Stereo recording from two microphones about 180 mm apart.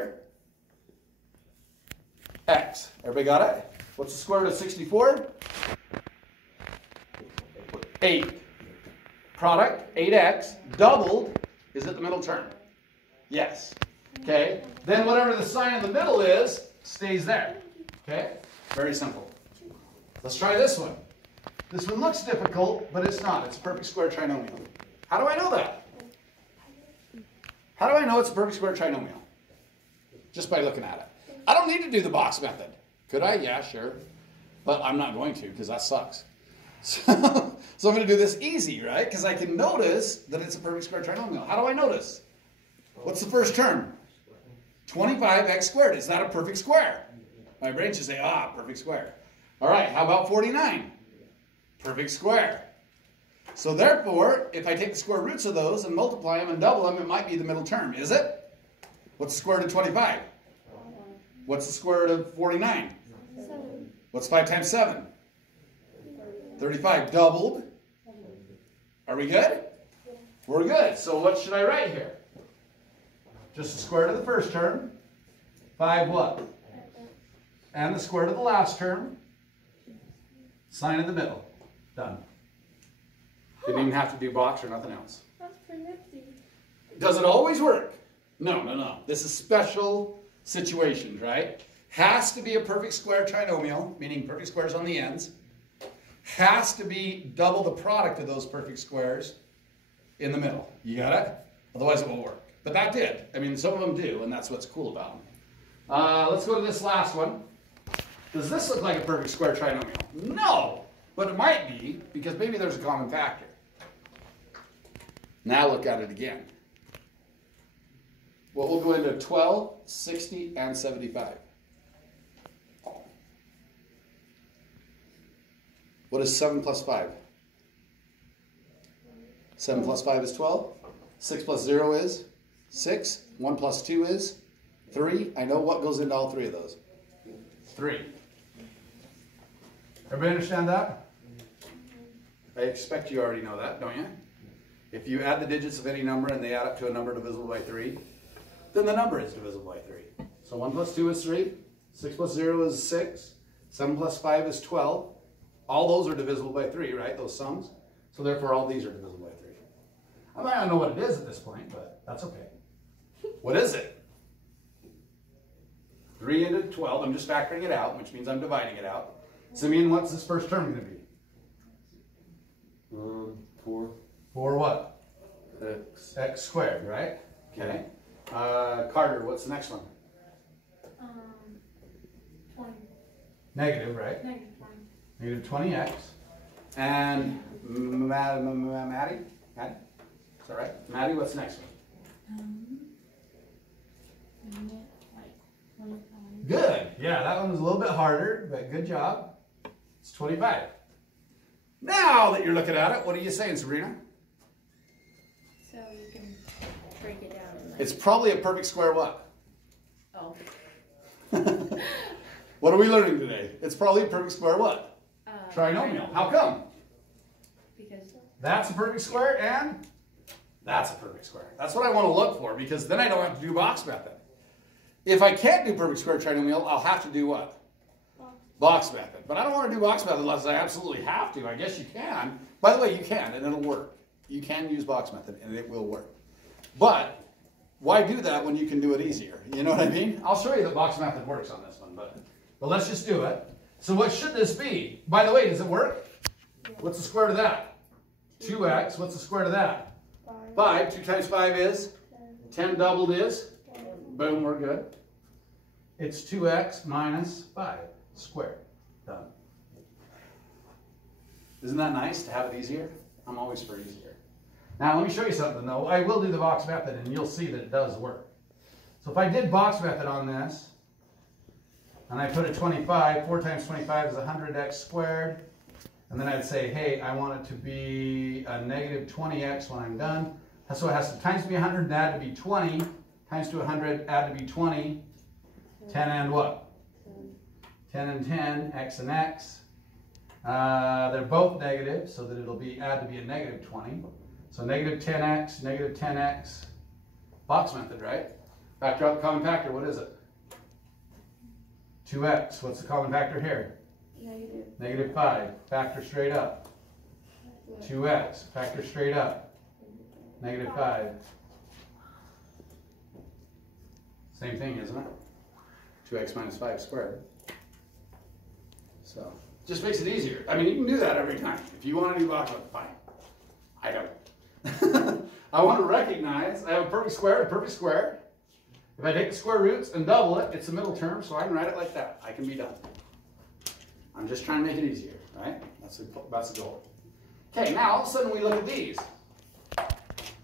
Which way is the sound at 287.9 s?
5° right (ahead or behind).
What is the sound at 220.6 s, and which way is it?
Speech, 10° right (ahead or behind).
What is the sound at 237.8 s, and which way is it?
A man's voice, 25° right (ahead or behind).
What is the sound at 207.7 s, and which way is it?
A man's voice, 25° right (ahead or behind).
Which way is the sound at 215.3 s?
60° left (ahead or behind).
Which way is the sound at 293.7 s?
5° right (ahead or behind).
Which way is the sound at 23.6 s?
5° right (ahead or behind).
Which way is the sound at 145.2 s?
10° right (ahead or behind).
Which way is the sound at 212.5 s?
25° right (ahead or behind).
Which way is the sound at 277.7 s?
5° right (ahead or behind).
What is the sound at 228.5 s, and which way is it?
A man's voice, 25° right (ahead or behind).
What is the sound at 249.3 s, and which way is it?
A man's voice, 5° right (ahead or behind).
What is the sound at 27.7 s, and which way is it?
Speech, 10° right (ahead or behind).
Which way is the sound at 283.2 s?
5° right (ahead or behind).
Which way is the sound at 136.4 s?
55° right (ahead or behind).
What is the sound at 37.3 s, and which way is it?
Speech, 30° right (ahead or behind).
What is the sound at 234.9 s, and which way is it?
A man's voice, 20° right (ahead or behind).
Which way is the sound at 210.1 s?
60° left (ahead or behind).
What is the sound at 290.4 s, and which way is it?
Speech, 5° right (ahead or behind).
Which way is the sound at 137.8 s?
15° right (ahead or behind).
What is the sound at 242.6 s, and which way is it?
A man's voice, 5° right (ahead or behind).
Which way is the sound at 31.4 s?
25° right (ahead or behind).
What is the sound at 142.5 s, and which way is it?
Speech, 10° right (ahead or behind).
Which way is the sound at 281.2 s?
5° right (ahead or behind).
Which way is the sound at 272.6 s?
Centre (ahead or behind).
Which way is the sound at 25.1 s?
10° right (ahead or behind).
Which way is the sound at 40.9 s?
45° right (ahead or behind).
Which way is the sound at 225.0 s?
20° right (ahead or behind).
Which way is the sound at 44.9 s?
45° right (ahead or behind).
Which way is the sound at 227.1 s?
25° right (ahead or behind).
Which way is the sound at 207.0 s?
55° left (ahead or behind).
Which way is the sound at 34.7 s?
45° right (ahead or behind).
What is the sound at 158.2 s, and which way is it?
Speech, 5° right (ahead or behind).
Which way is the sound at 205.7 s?
60° left (ahead or behind).